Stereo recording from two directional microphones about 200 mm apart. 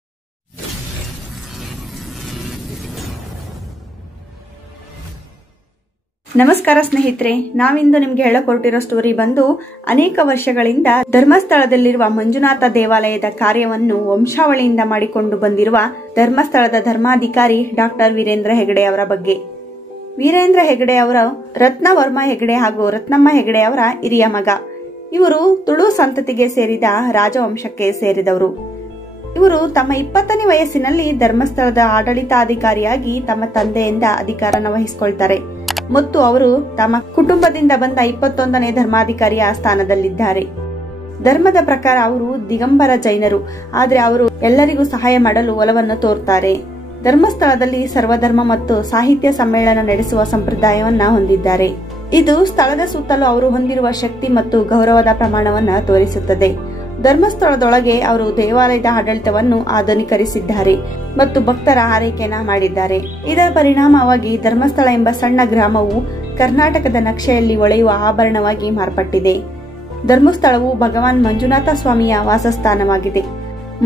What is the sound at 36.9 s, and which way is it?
A woman's voice, 15° left (ahead or behind).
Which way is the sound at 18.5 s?
10° left (ahead or behind).